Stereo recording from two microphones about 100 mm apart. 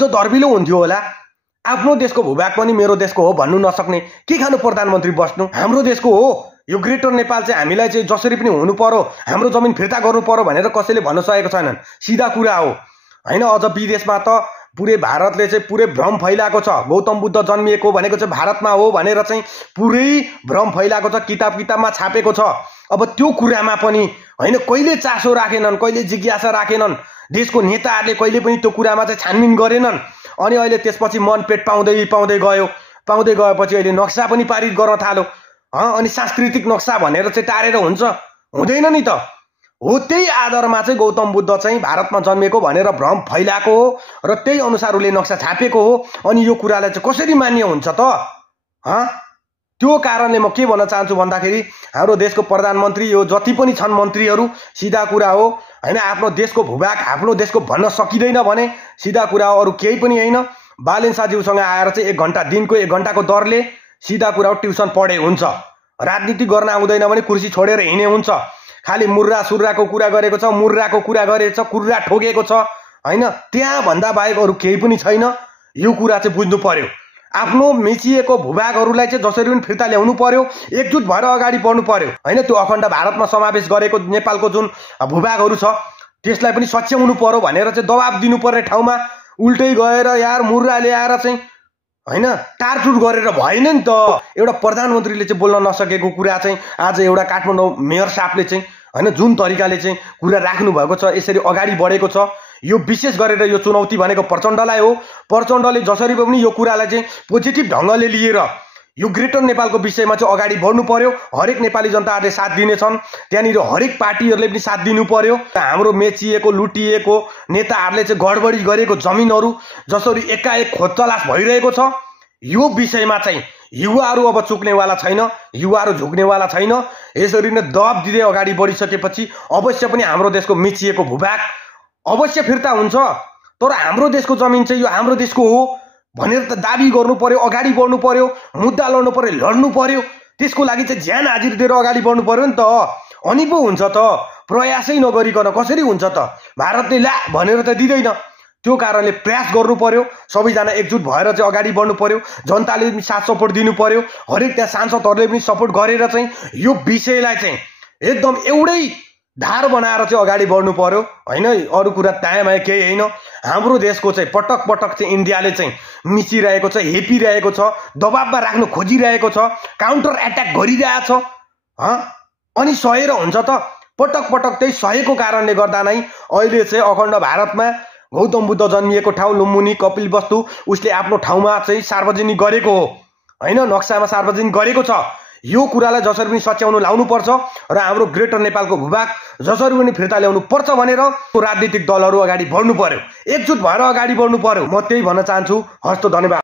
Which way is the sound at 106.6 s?
25° right (ahead or behind).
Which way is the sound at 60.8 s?
25° right (ahead or behind).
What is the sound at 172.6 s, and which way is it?
A man's voice, 20° right (ahead or behind).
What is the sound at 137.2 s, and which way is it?
A man's voice, 15° right (ahead or behind).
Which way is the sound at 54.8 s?
25° right (ahead or behind).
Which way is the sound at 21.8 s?
20° right (ahead or behind).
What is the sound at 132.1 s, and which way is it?
A man's voice, 15° right (ahead or behind).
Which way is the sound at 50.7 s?
20° right (ahead or behind).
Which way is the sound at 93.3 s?
15° right (ahead or behind).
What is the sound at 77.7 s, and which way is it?
A man's voice, 25° right (ahead or behind).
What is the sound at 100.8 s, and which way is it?
A man's voice, 15° right (ahead or behind).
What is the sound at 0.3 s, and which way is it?
Speech, 20° right (ahead or behind).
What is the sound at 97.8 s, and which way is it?
Speech, 25° right (ahead or behind).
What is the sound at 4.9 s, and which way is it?
Speech, 15° right (ahead or behind).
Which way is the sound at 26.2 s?
20° right (ahead or behind).